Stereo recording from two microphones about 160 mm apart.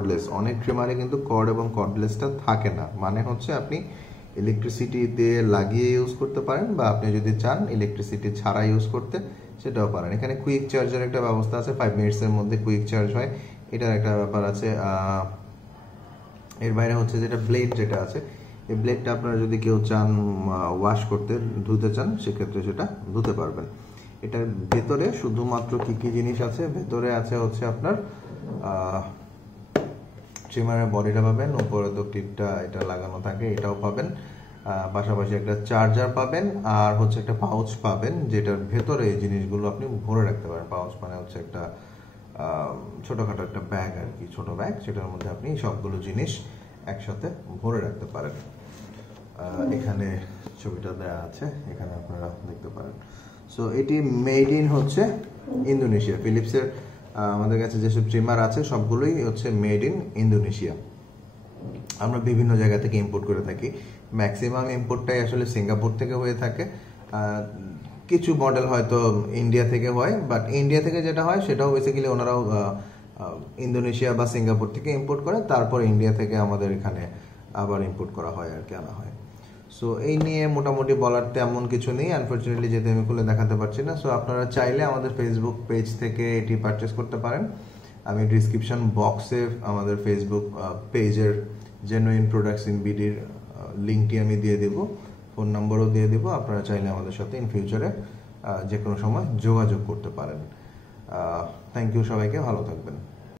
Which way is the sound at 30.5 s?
10° left (ahead or behind).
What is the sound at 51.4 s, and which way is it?
A man's voice, 15° left (ahead or behind).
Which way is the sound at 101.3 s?
Centre (ahead or behind).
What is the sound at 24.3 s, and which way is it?
A man's voice, 15° left (ahead or behind).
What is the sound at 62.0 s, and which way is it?
A man's voice, centre (ahead or behind).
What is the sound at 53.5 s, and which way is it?
A man's voice, 20° left (ahead or behind).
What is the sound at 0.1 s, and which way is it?
Speech, 10° left (ahead or behind).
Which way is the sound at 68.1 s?
5° left (ahead or behind).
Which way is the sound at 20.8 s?
10° left (ahead or behind).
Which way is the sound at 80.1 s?
5° left (ahead or behind).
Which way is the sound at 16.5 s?
5° left (ahead or behind).